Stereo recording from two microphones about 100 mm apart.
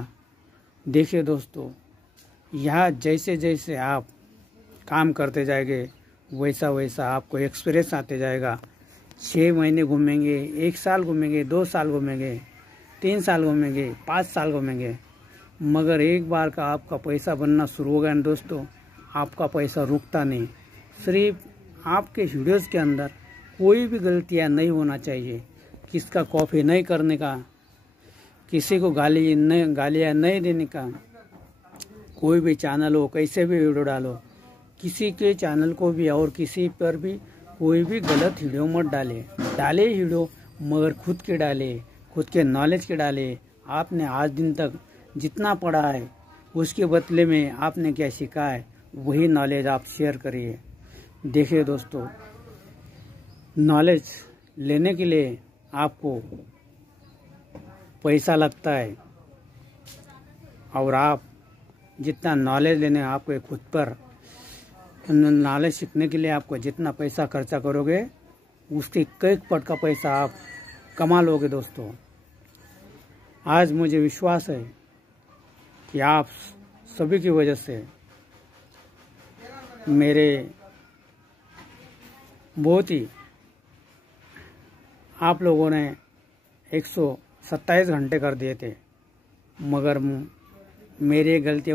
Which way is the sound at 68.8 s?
20° right (ahead or behind).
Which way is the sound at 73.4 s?
15° right (ahead or behind).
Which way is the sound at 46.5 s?
15° right (ahead or behind).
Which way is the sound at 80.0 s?
20° right (ahead or behind).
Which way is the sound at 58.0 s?
15° right (ahead or behind).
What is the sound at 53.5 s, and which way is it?
A man's voice, 20° right (ahead or behind).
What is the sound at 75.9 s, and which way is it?
Speech, 20° right (ahead or behind).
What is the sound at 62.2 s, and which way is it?
Speech, 20° right (ahead or behind).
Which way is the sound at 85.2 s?
20° right (ahead or behind).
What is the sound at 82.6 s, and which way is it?
Speech, 15° right (ahead or behind).